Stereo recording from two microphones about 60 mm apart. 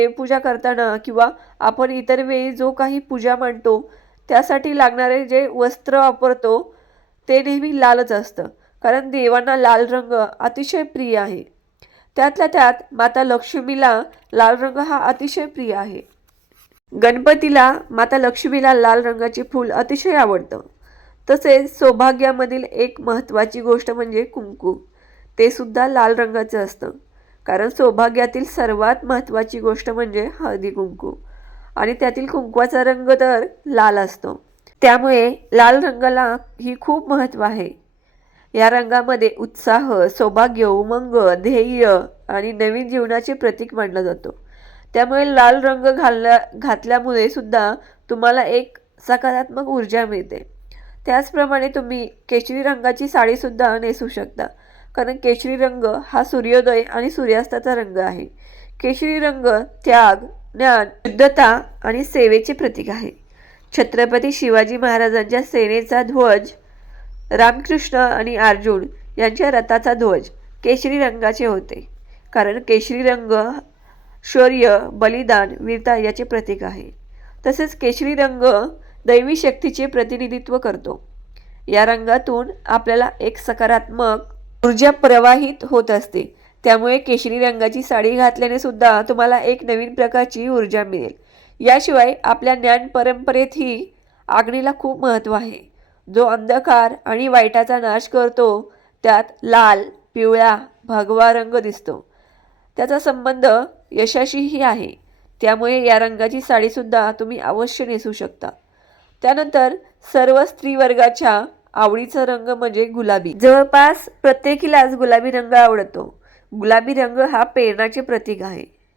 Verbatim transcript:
पूजा करताना किंवा आपण इतर वेळी जो काही पूजा मांडतो त्यासाठी लागणारे जे वस्त्र वापरतो ते नेहमी लालच असतं, कारण देवांना लाल रंग अतिशय प्रिय आहे. त्यातल्या त्यात माता लक्ष्मीला लाल रंग हा अतिशय प्रिय आहे. गणपतीला माता लक्ष्मीला लाल रंगाचे फूल अतिशय आवडतं. तसेच सौभाग्यामधील एक महत्त्वाची गोष्ट म्हणजे कुंकू, ते सुद्धा लाल रंगाचं असतं, कारण सौभाग्यातील सर्वात महत्त्वाची गोष्ट म्हणजे हळदी कुंकू आणि त्यातील कुंकवाचा रंग तर लाल असतो. त्यामुळे लाल रंगाला ही खूप महत्त्व आहे. या रंगामध्ये उत्साह, सौभाग्य, उमंग, ध्येय आणि नवीन जीवनाचे प्रतीक मानला जातो. त्यामुळे लाल रंग घालल्या घातल्यामुळे सुद्धा तुम्हाला एक सकारात्मक ऊर्जा मिळते. त्याचप्रमाणे तुम्ही केशरी रंगाची साडीसुद्धा नेसू शकता, कारण केशरी रंग हा सूर्योदय आणि सूर्यास्ताचा रंग आहे. केशरी रंग त्याग, ज्ञान, शुद्धता आणि सेवेचे प्रतीक आहे. छत्रपती शिवाजी महाराजांच्या सेनेचा ध्वज, रामकृष्ण आणि अर्जुन यांच्या रथाचा ध्वज केशरी रंगाचे होते, कारण केशरी रंग शौर्य, बलिदान, वीरता याचे प्रतीक आहे. तसेच केशरी रंग दैवी शक्तीचे प्रतिनिधित्व करतो. या रंगातून आपल्याला एक सकारात्मक ऊर्जा प्रवाहित होत असते. त्यामुळे केशरी रंगाची साडी घातल्याने सुद्धा तुम्हाला एक नवीन प्रकारची ऊर्जा मिळेल. याशिवाय आपल्या ज्ञान परंपरेतही अग्नीला खूप महत्त्व आहे. जो अंधकार आणि वाईटाचा नाश करतो त्यात लाल, पिवळा, भगवा रंग दिसतो. त्याचा संबंध यशाशीही आहे. त्यामुळे या रंगाची साडीसुद्धा तुम्ही अवश्य नेसू शकता. त्यानंतर सर्व स्त्रीवर्गाच्या आवडीचा रंग म्हणजे गुलाबी. जवळपास प्रत्येकीलाच गुलाबी रंग आवडतो. गुलाबी रंग हा प्रेरणाचे प्रतीक आहे.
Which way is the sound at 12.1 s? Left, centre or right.
Right.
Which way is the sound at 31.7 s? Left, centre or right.
Right.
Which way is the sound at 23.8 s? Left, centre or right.
Right.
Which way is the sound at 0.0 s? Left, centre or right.
Right.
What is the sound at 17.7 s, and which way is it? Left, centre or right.
Speech, right.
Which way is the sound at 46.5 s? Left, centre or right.
Right.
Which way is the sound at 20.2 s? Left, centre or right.
Right.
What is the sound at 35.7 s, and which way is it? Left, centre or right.
Speech, right.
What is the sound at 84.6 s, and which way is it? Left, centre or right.
A woman's voice, right.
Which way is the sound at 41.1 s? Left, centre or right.
Right.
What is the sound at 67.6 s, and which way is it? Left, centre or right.
A woman's voice, right.